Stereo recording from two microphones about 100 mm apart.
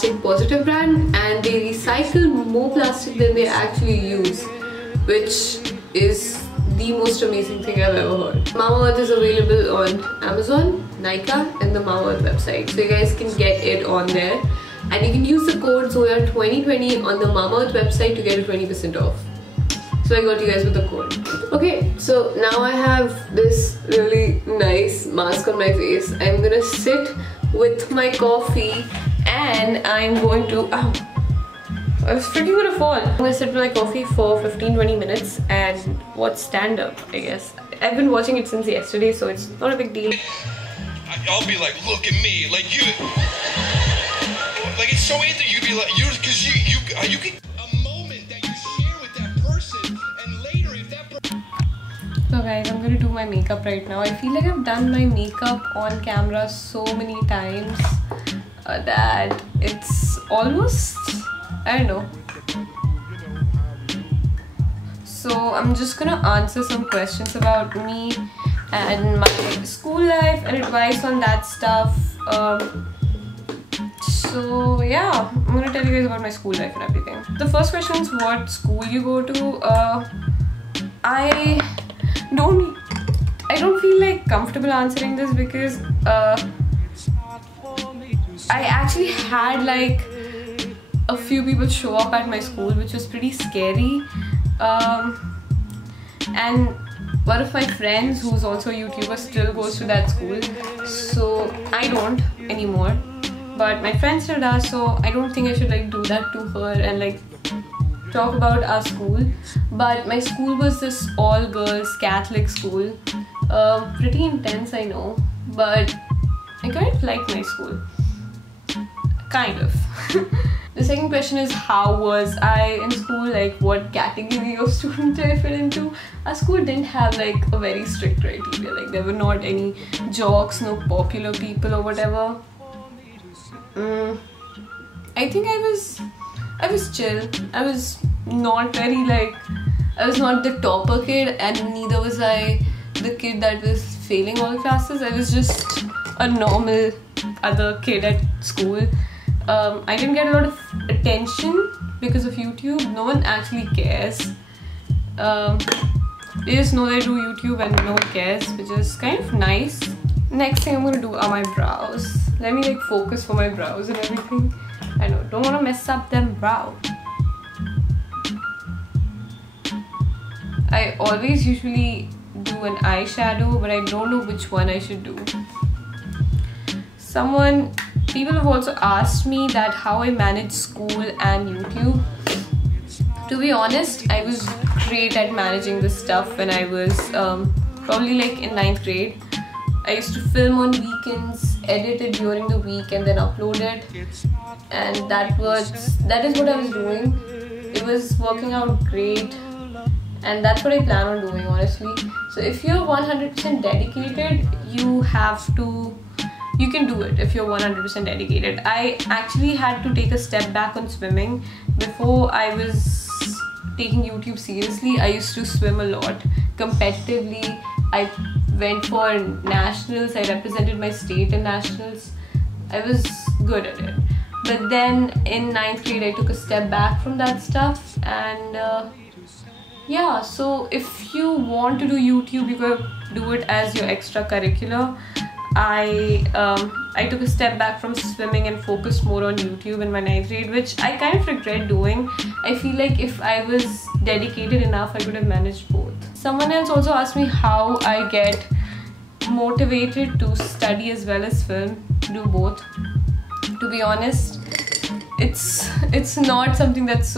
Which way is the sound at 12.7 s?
Centre (ahead or behind).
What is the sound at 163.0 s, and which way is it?
Speech, 20° left (ahead or behind).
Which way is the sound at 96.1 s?
Centre (ahead or behind).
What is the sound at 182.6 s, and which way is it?
Music, centre (ahead or behind).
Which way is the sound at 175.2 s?
Centre (ahead or behind).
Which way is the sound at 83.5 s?
5° right (ahead or behind).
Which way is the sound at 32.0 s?
5° right (ahead or behind).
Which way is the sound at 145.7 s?
5° right (ahead or behind).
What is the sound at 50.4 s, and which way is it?
Music, 50° left (ahead or behind).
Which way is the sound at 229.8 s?
Centre (ahead or behind).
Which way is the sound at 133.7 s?
5° right (ahead or behind).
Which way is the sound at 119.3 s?
Centre (ahead or behind).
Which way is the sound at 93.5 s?
Centre (ahead or behind).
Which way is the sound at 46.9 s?
Centre (ahead or behind).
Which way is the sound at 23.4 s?
5° right (ahead or behind).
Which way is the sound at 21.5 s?
10° right (ahead or behind).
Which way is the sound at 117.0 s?
Centre (ahead or behind).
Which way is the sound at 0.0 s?
Centre (ahead or behind).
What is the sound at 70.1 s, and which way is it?
A woman's voice, centre (ahead or behind).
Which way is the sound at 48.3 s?
Centre (ahead or behind).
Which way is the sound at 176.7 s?
Centre (ahead or behind).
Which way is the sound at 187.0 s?
Centre (ahead or behind).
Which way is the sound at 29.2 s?
10° right (ahead or behind).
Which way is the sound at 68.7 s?
15° right (ahead or behind).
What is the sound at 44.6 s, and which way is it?
Speech, centre (ahead or behind).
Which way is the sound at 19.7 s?
Centre (ahead or behind).